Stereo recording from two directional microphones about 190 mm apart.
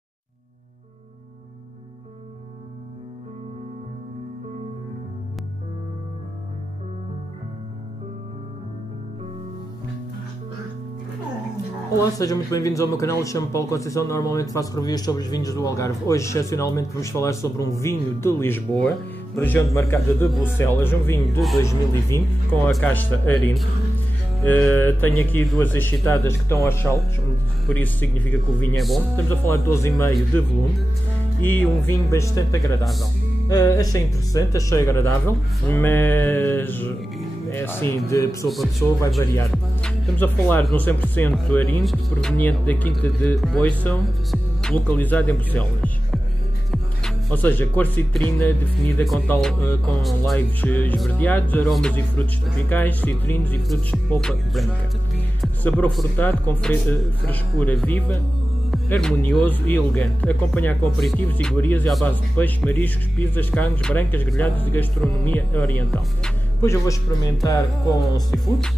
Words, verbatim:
Olá, sejam muito bem-vindos ao meu canal. Chamo-me Paulo Conceição. Normalmente faço reviews sobre os vinhos do Algarve. Hoje, excepcionalmente, vamos falar sobre um vinho de Lisboa, região demarcada de Bucelas, um vinho de dois mil e vinte, com a casta Arinto. Uh, tenho aqui duas excitadas que estão aos saltos, por isso significa que o vinho é bom. Estamos a falar de doze vírgula cinco de volume e um vinho bastante agradável. Uh, achei interessante, achei agradável, mas é assim, de pessoa para pessoa vai variar. Estamos a falar de um cem por cento Arinto, proveniente da Quinta de Boissão, localizado em Bucelas. Ou seja, cor citrina definida com, tal, com laivos esverdeados, aromas e frutos tropicais, citrinos e frutos de polpa branca. Sabor frutado com frescura viva, harmonioso e elegante. Acompanhar com aperitivos e iguarias à base de peixes, mariscos, pizzas, carnes brancas, grelhadas e gastronomia oriental. Depois eu vou experimentar com seafood.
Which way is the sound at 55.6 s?
10° left (ahead or behind).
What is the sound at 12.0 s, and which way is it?
Speech, 20° left (ahead or behind).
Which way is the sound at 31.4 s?
10° left (ahead or behind).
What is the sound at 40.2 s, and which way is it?
Speech, 10° left (ahead or behind).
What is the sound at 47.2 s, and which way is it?
Speech, 10° left (ahead or behind).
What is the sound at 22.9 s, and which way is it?
Music, 10° left (ahead or behind).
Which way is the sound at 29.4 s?
15° left (ahead or behind).